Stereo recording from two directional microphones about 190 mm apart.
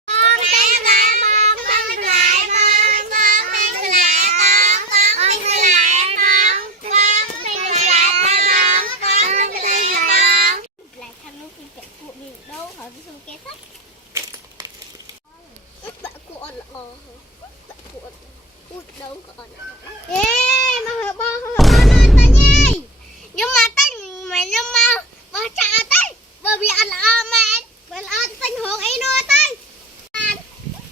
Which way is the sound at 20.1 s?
5° left (ahead or behind).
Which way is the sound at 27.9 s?
Centre (ahead or behind).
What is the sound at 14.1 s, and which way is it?
Crushing, 15° right (ahead or behind).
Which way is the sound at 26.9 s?
5° left (ahead or behind).